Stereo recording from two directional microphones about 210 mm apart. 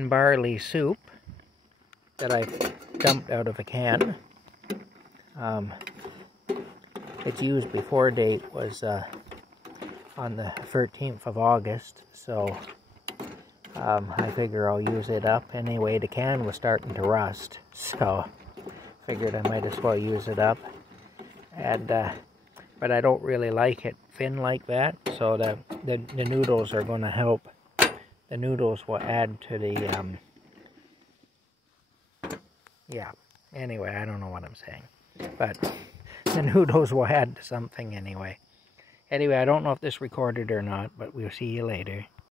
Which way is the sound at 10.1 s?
20° right (ahead or behind).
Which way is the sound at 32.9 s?
15° right (ahead or behind).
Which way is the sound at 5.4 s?
20° right (ahead or behind).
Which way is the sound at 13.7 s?
15° right (ahead or behind).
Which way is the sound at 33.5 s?
Centre (ahead or behind).